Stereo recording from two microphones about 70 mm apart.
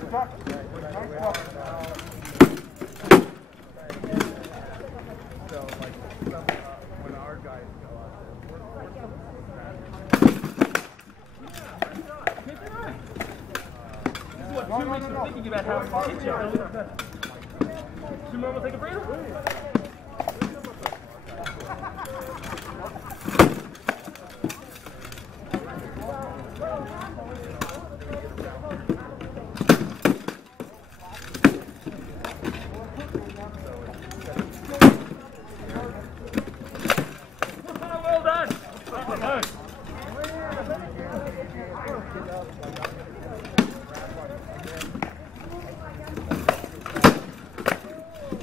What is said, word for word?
Two weeks of thinking about how to hit you. Two more will take a breather. Well done. Well done.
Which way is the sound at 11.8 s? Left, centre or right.
Left.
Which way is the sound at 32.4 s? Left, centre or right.
Centre.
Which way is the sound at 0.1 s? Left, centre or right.
Left.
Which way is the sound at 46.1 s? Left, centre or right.
Centre.